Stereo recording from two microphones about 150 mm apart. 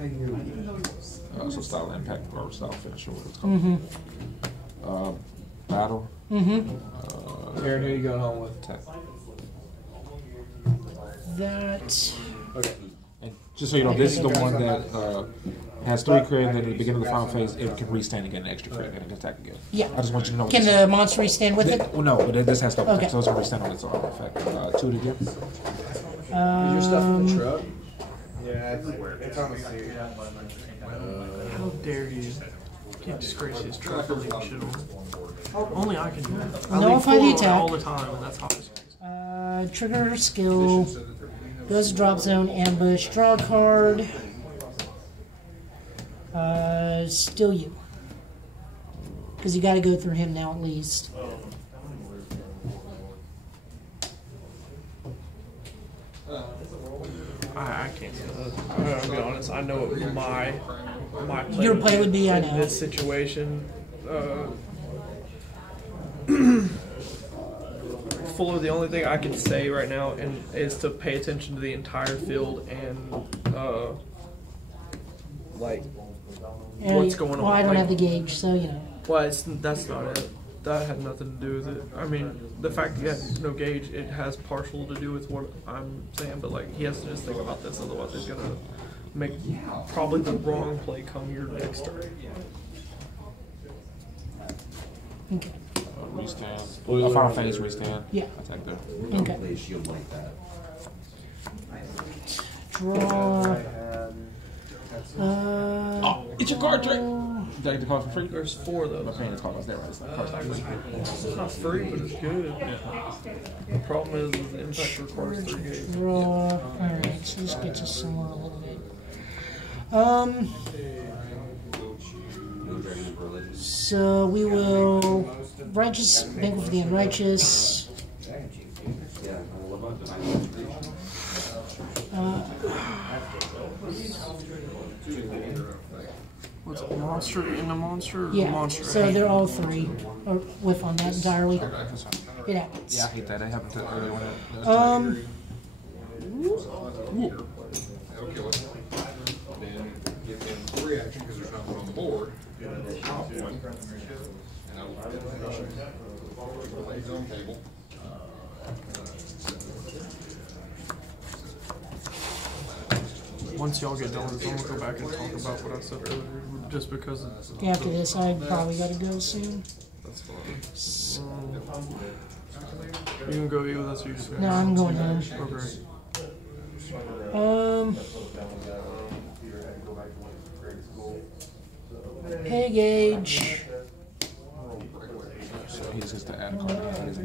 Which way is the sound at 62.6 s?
10° right (ahead or behind).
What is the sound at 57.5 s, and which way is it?
Speech, 5° right (ahead or behind).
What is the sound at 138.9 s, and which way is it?
Speech, 50° right (ahead or behind).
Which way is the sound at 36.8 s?
50° right (ahead or behind).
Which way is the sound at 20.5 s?
50° right (ahead or behind).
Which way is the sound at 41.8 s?
55° right (ahead or behind).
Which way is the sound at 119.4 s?
45° right (ahead or behind).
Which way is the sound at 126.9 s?
55° right (ahead or behind).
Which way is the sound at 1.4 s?
35° left (ahead or behind).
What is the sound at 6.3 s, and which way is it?
Speech, 40° right (ahead or behind).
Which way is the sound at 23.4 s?
30° left (ahead or behind).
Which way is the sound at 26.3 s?
40° right (ahead or behind).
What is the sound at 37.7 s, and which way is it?
Speech, 10° right (ahead or behind).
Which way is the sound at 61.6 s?
45° right (ahead or behind).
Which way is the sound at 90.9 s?
5° right (ahead or behind).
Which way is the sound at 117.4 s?
50° right (ahead or behind).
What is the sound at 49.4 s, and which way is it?
A woman's voice, 45° right (ahead or behind).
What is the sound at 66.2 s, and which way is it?
Throat clearing, 5° right (ahead or behind).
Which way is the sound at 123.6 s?
50° right (ahead or behind).